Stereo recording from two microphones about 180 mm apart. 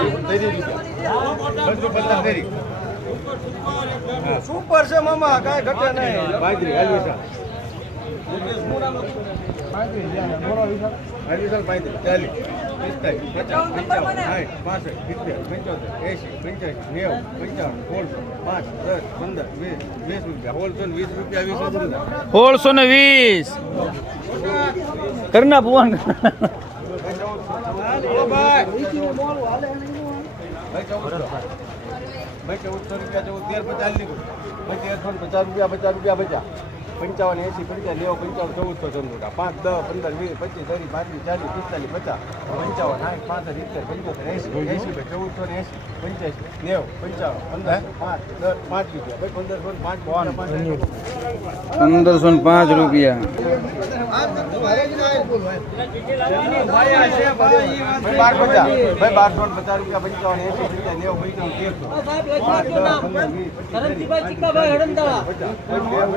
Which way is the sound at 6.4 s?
45° left (ahead or behind).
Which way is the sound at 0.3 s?
35° left (ahead or behind).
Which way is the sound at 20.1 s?
60° left (ahead or behind).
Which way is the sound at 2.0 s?
35° left (ahead or behind).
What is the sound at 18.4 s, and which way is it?
Speech, 55° left (ahead or behind).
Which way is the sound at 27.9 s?
45° left (ahead or behind).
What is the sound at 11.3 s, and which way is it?
A man's voice, 65° left (ahead or behind).